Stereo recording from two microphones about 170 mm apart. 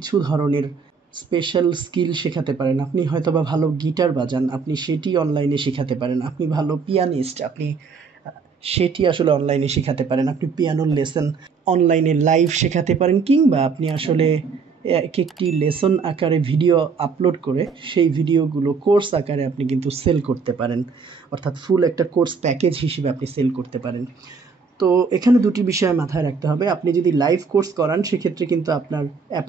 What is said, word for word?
কিছু ধরনের special skill শেখাতে পারেন। আপনি হয়তো বা ভালো গিটার বাজান, আপনি সেটি অনলাইনে শেখাতে পারেন। আপনি ভালো পিয়ানিস্ট, আপনি সেটি আসলে অনলাইনে শেখাতে পারেন। আপনি পিয়ানোর লেসন অনলাইনে লাইভ শেখাতে পারেন, কিংবা আপনি আসলে এক একটি লেসন আকারে ভিডিও আপলোড করে সেই ভিডিওগুলো কোর্স আকারে আপনি কিন্তু সেল করতে পারেন, অর্থাৎ ফুল একটা কোর্স প্যাকেজ হিসেবে আপনি সেল করতে পারেন। তো এখানে দুটি বিষয় মাথায় রাখতে হবে। আপনি যদি লাইভ কোর্স করান সেক্ষেত্রে কিন্তু আপনার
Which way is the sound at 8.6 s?
35° right (ahead or behind).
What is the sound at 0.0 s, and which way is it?
Speech, 25° right (ahead or behind).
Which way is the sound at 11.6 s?
45° right (ahead or behind).